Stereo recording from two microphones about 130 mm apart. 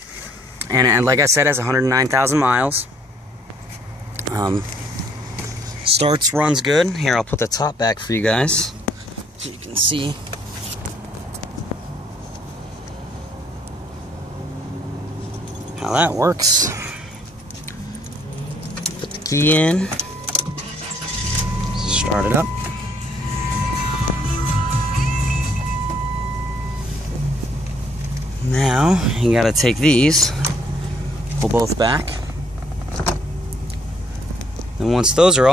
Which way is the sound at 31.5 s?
25° right (ahead or behind).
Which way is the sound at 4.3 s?
35° right (ahead or behind).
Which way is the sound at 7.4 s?
30° left (ahead or behind).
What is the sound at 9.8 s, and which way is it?
Speech, 40° right (ahead or behind).